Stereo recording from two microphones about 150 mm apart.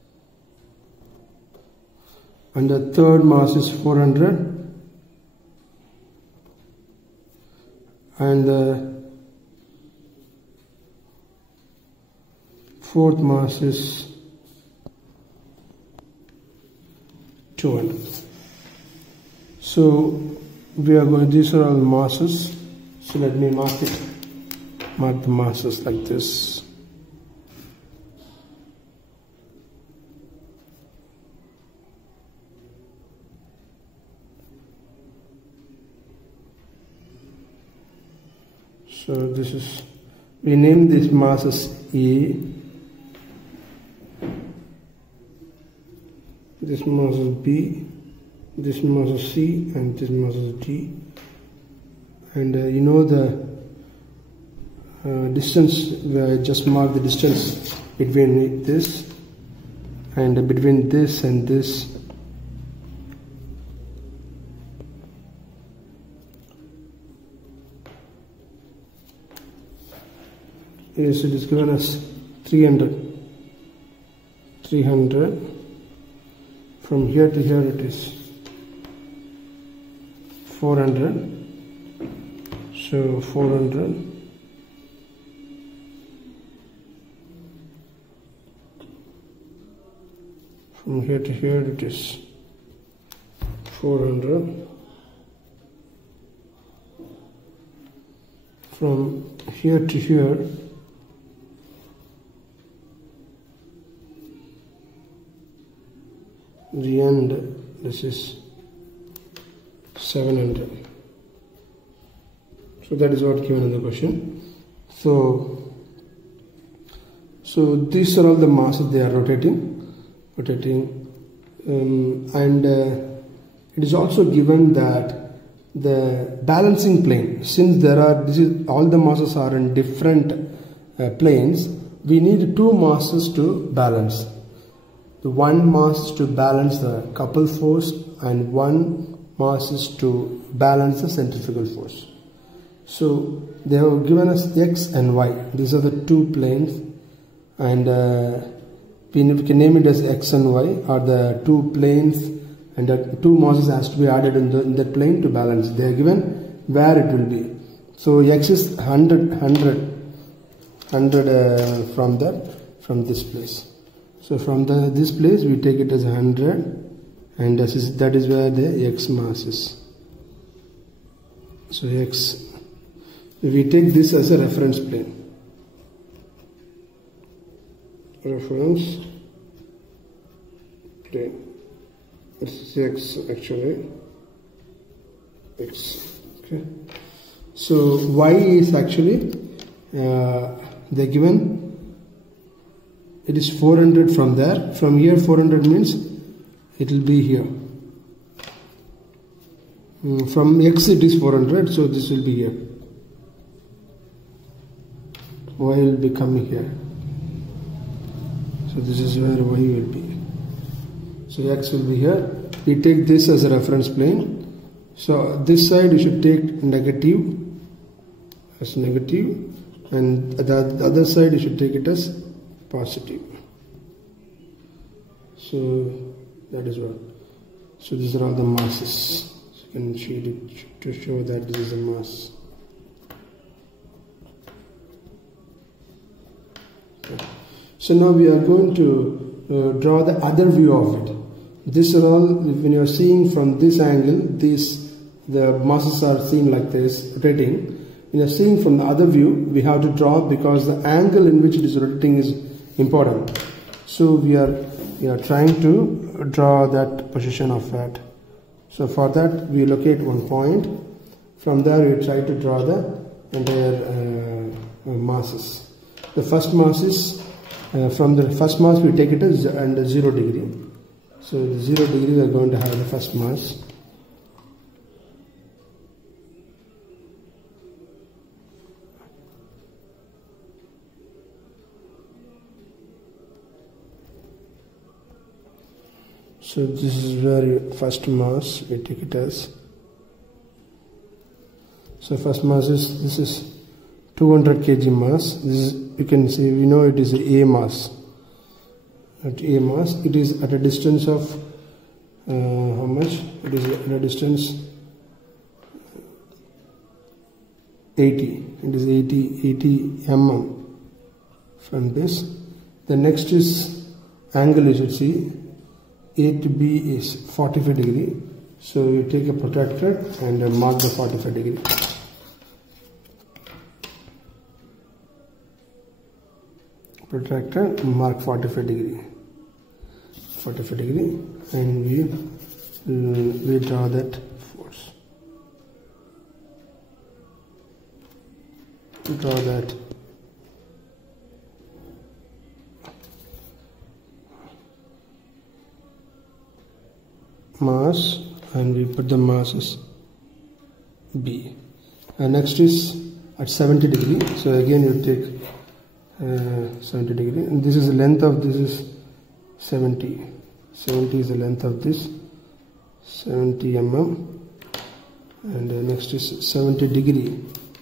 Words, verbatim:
and the third mass is four hundred, and the fourth mass is two hundred. So we are going, these are all masses, so let me mark it, mark the masses like this. So this is, we name this mass as A, this mass is B, this mass is C, and this mass is D. And uh, you know the uh, distance, where I just mark the distance between this and uh, between this and this. Yes, it is given as three hundred. three hundred. From here to here it is four hundred. So four hundred. From here to here it is four hundred. From here to here the end, this is seven hundred. So that is what given in the question. So, so these are all the masses, they are rotating, rotating, um, and uh, it is also given that the balancing plane, since there are, this is all the masses are in different uh, planes, we need two masses to balance. The one mass to balance the couple force and one mass is to balance the centrifugal force. So they have given us X and Y. These are the two planes, and uh, we can name it as X and Y are the two planes, and the two masses has to be added in, the, in that plane to balance. They are given where it will be. So X is one hundred, one hundred, one hundred uh, from that, from this place. So from the this place we take it as one hundred, and this is, that is where the X mass is. So X, we take this as a reference plane. Reference plane. This is X actually. X. Okay. So Y is actually uh, they given it is four hundred from there. From here four hundred means it will be here. From X it is four hundred, so this will be here. Y will be coming here. So this is where Y will be. So X will be here. We take this as a reference plane. So this side you should take negative as negative, and the other side you should take it as positive. So that is what. So these are all the masses. So you can shade it to show that this is a mass. Okay. So now we are going to uh, draw the other view of it. This are all, when you are seeing from this angle, these the masses are seen like this, rotating. When you are seeing from the other view, we have to draw because the angle in which it is rotating is important. So we are we are trying to draw that position of that. So for that we locate one point. From there we try to draw the entire uh, masses. The first mass is uh, from the first mass we take it as and zero degree. So the zero degree we are going to have the first mass. So this is where you first mass we take it as. So first mass is, this is two hundred kilograms mass. This is, you can see, we know it is a mass. At a mass, it is at a distance of uh, how much? It is at a distance eighty. It is eighty, eighty millimeters from this. The next is angle, you should see. A to B is forty-five degree. So you take a protractor and uh, mark the forty-five degree. Protractor, mark forty-five degree. forty-five degree, and we uh, we draw that force. Draw that. Mass, and we put the mass as B. And next is at seventy degree. So again you take uh, seventy degree, and this is the length of this is seventy. seventy is the length of this, seventy millimeters, and uh, next is seventy degree.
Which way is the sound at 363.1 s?
20° right (ahead or behind).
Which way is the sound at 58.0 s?
25° right (ahead or behind).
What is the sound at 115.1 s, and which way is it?
A man's voice, 35° right (ahead or behind).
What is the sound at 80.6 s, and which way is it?
Speech, 15° right (ahead or behind).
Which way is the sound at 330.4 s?
40° right (ahead or behind).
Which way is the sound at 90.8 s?
30° right (ahead or behind).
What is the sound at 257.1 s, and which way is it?
Speech, centre (ahead or behind).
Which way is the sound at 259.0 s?
30° right (ahead or behind).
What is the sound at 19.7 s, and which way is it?
A man's voice, 20° right (ahead or behind).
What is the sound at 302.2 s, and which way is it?
A man's voice, 40° right (ahead or behind).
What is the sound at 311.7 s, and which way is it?
A man's voice, 40° right (ahead or behind).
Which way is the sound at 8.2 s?
20° right (ahead or behind).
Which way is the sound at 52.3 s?
35° right (ahead or behind).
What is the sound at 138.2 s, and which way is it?
A man's voice, 30° right (ahead or behind).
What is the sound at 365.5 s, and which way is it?
Speech, 30° right (ahead or behind).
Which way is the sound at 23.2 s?
25° right (ahead or behind).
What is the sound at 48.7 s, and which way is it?
Speech, 55° right (ahead or behind).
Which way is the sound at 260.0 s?
45° right (ahead or behind).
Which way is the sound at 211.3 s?
30° right (ahead or behind).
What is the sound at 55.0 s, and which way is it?
Speech, 30° right (ahead or behind).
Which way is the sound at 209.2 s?
55° right (ahead or behind).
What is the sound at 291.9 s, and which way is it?
A man's voice, 35° right (ahead or behind).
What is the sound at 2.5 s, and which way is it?
A man's voice, 20° right (ahead or behind).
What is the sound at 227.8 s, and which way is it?
A man's voice, 40° right (ahead or behind).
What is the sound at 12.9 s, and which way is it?
A man's voice, 20° right (ahead or behind).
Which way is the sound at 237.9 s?
45° right (ahead or behind).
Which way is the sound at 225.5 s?
45° right (ahead or behind).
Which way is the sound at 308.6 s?
45° right (ahead or behind).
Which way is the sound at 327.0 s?
10° right (ahead or behind).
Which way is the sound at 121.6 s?
35° right (ahead or behind).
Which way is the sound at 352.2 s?
35° right (ahead or behind).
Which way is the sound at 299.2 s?
35° right (ahead or behind).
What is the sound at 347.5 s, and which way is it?
Speech, 20° right (ahead or behind).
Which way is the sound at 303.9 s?
40° right (ahead or behind).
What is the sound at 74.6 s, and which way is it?
Speech, 45° right (ahead or behind).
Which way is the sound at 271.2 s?
30° right (ahead or behind).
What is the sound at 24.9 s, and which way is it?
A man's voice, 25° right (ahead or behind).